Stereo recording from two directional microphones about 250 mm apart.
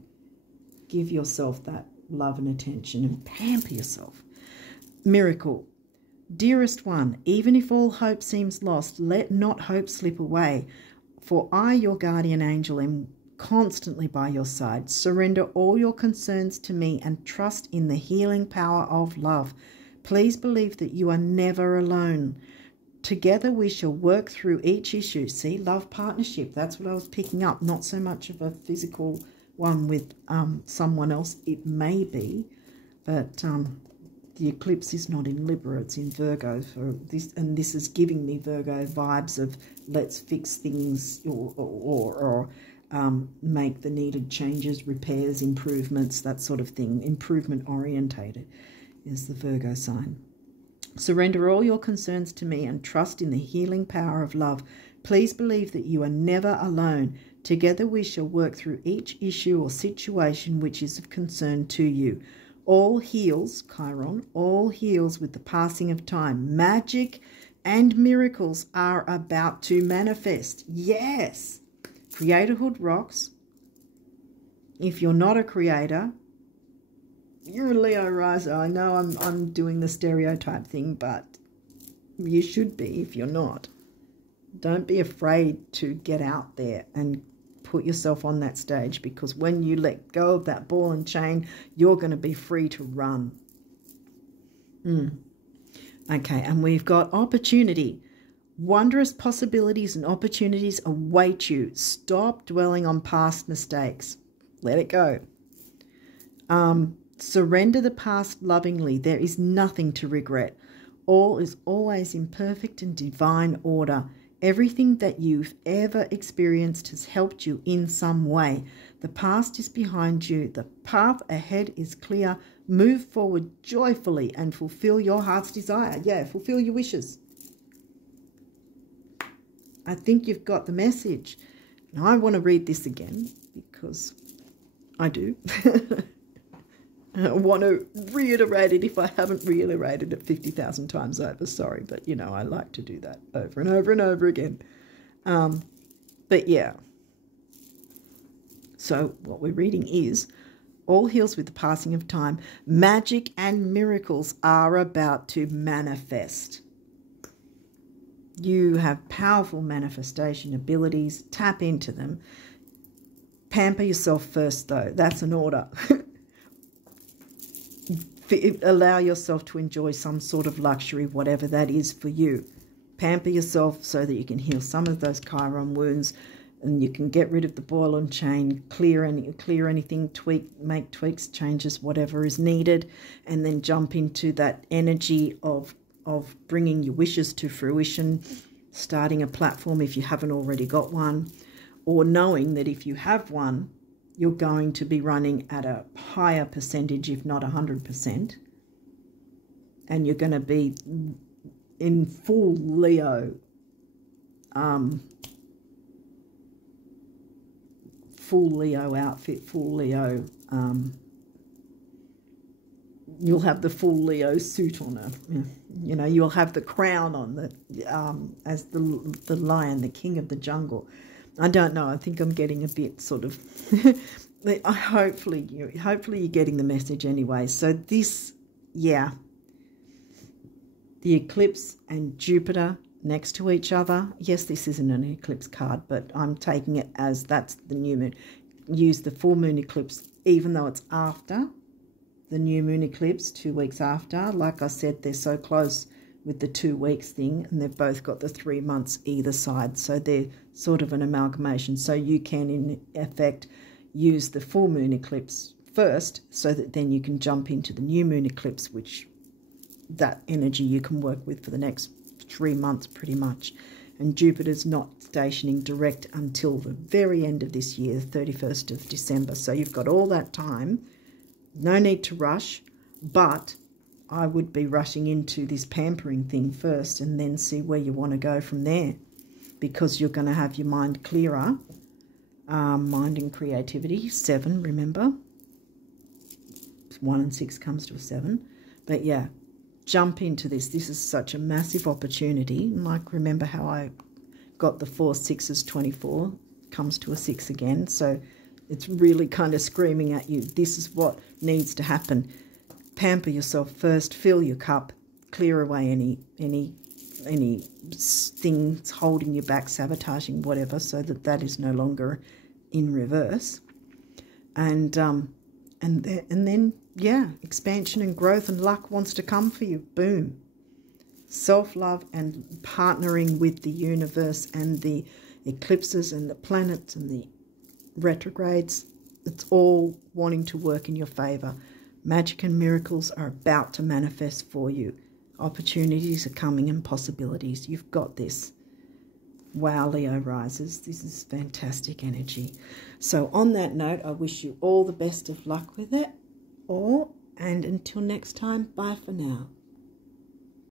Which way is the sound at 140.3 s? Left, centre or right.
Right.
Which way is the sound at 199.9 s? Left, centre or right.
Right.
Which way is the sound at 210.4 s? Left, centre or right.
Right.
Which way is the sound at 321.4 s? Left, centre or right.
Right.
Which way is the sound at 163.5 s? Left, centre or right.
Right.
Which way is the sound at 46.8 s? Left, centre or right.
Right.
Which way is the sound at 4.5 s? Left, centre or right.
Right.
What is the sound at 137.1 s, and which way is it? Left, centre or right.
Speech, right.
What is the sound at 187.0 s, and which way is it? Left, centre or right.
Speech, right.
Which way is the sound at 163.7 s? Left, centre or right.
Right.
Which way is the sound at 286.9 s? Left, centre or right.
Right.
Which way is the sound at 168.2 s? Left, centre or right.
Right.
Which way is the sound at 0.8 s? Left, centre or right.
Right.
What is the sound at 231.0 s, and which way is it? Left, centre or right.
Speech, right.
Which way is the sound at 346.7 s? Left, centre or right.
Right.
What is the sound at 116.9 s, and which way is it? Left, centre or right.
Speech, right.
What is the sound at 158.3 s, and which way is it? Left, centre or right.
Speech, right.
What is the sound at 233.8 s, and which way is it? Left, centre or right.
Speech, right.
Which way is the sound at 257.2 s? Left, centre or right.
Right.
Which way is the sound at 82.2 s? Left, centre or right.
Right.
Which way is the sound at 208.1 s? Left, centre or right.
Right.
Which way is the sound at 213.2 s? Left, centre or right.
Right.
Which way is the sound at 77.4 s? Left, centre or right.
Right.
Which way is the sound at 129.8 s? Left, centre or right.
Right.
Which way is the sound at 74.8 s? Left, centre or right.
Right.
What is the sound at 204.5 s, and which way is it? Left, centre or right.
Speech, right.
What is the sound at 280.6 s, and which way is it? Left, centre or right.
Speech, right.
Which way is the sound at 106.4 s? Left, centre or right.
Right.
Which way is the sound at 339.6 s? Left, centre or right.
Right.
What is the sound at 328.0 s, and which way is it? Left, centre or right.
Speech, right.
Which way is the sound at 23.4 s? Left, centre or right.
Right.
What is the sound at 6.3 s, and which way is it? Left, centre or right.
Speech, right.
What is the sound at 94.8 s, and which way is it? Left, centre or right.
A woman's voice, right.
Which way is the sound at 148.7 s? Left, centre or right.
Right.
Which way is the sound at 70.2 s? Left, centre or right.
Right.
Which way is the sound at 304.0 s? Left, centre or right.
Right.